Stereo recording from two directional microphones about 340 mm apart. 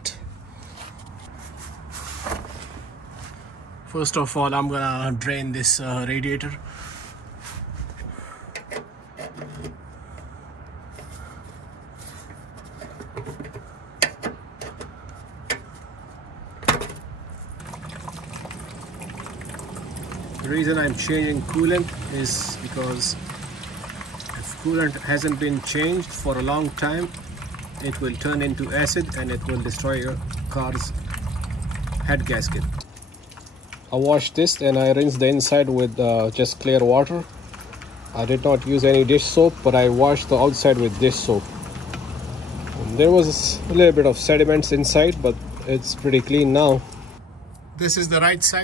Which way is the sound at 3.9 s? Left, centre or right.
Centre.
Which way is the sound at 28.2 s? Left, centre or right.
Centre.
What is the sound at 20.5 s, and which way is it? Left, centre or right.
Speech, centre.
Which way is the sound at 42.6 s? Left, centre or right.
Centre.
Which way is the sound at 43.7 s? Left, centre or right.
Centre.